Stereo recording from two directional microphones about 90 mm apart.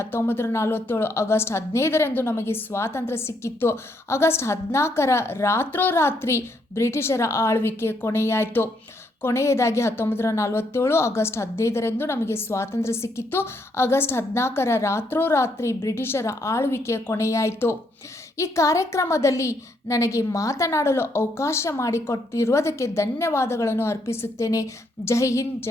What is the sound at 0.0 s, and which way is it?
A woman's voice, 30° left (ahead or behind).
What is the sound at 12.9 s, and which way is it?
A woman's voice, 30° left (ahead or behind).